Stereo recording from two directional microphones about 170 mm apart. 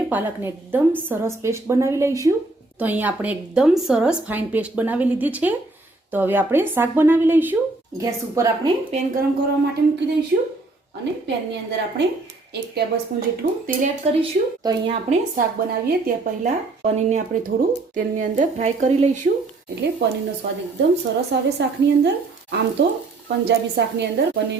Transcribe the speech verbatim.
પાલકને એકદમ સરસ પેસ્ટ બનાવી લઈશું। તો અહીંયા આપણે એકદમ સરસ ફાઇન પેસ્ટ બનાવી લીધી છે। તો હવે આપણે શાક બનાવી લઈશું। ગેસ ઉપર આપણે પેન ગરમ કરવા માટે મૂકી દઈશું અને પેનની અંદર આપણે એક ટેબલસ્પૂન જેટલું તેલ એડ કરીશું। તો અહીંયા આપણે શાક બનાવીએ તે પહેલા પનીરને આપણે થોડું તેલની અંદર ફ્રાય કરી લઈશું, એટલે પનીરનો સ્વાદ એકદમ સરસ આવે શાકની અંદર। આમ તો પંજાબી શાકની અંદર પનીર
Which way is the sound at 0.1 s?
10° right (ahead or behind).